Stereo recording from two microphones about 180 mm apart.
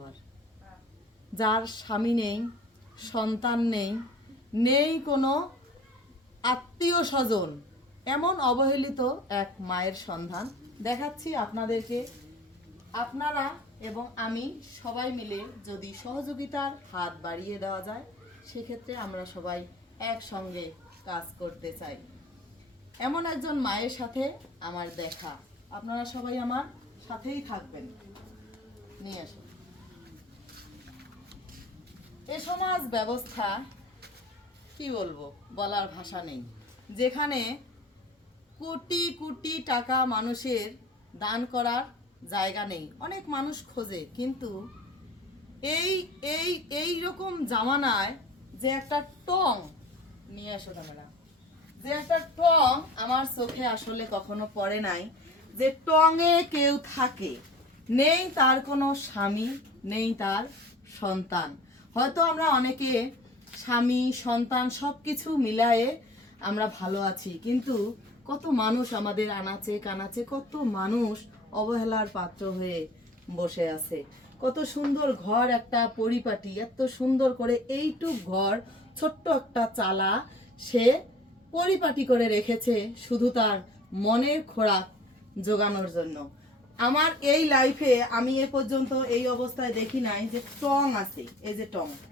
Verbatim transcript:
যার স্বামী নেই, সন্তান নেই, নেই কোনো আত্মীয় স্বজন, এমন অবহেলিত এক মায়ের সন্ধান দেখাচ্ছি আপনাদেরকে। আপনারা এবং আমি সবাই মিলে যদি সহযোগিতার হাত বাড়িয়ে দেওয়া যায়, সেক্ষেত্রে আমরা সবাই একসঙ্গে কাজ করতে চাই। এমন একজন মায়ের সাথে আমার দেখা, আপনারা সবাই আমার সাথেই থাকবেন। নিয়ে আসুন। এ সমাজ ব্যবস্থা কি বলবো, বলার ভাষা নেই, যেখানে কোটি কোটি টাকা মানুষের দান করার জায়গা নেই। অনেক মানুষ খোঁজে, কিন্তু এই এই এই রকম জামানায় যে একটা টং নিয়ে আসো ক্যামেরা, যে একটা টং আমার চোখে আসলে কখনো পড়ে নাই, যে টঙে কেউ থাকে, নেই তার কোনো স্বামী, নেই তার সন্তান। হয়তো আমরা অনেকে স্বামী সন্তান সব কিছু মিলায়ে আমরা ভালো আছি, কিন্তু কত মানুষ আমাদের আনাচে কানাচে, কত মানুষ অবহেলার পাত্র হয়ে বসে আছে। কত সুন্দর ঘর, একটা পরিপাটি, এত সুন্দর করে এইটুক ঘর, ছোট্ট একটা চালা সে পরিপাটি করে রেখেছে শুধু তার মনের খোরাক জোগানোর জন্য। আমার এই লাইফে আমি এ পর্যন্ত এই অবস্থায় দেখি নাই যে টং আছে, এই যে টং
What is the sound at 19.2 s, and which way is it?
A woman's voice, 20° left (ahead or behind).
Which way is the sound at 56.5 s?
15° left (ahead or behind).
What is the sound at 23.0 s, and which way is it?
A woman's voice, 25° left (ahead or behind).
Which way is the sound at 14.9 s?
20° left (ahead or behind).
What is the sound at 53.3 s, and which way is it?
A woman's voice, 25° left (ahead or behind).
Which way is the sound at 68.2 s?
20° left (ahead or behind).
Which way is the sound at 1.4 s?
25° left (ahead or behind).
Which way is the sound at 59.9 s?
15° left (ahead or behind).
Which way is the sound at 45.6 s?
20° left (ahead or behind).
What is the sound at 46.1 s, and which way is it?
A woman's voice, 20° left (ahead or behind).